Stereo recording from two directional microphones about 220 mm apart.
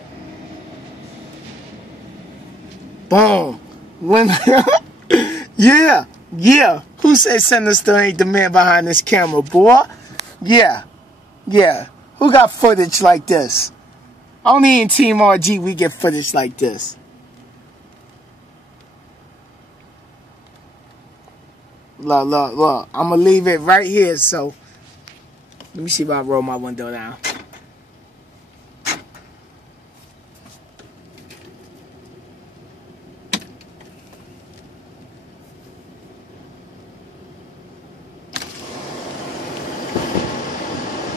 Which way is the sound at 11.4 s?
20° left (ahead or behind).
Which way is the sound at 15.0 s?
Centre (ahead or behind).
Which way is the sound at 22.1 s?
5° left (ahead or behind).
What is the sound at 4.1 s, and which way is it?
Speech, 30° right (ahead or behind).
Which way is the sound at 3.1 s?
5° left (ahead or behind).